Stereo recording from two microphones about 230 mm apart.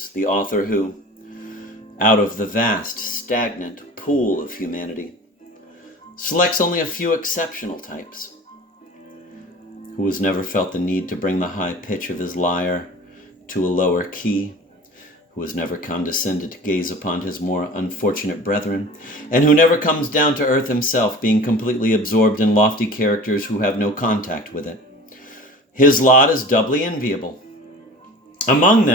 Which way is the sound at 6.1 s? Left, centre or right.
Left.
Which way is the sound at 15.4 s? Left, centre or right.
Left.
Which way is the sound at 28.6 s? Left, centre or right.
Left.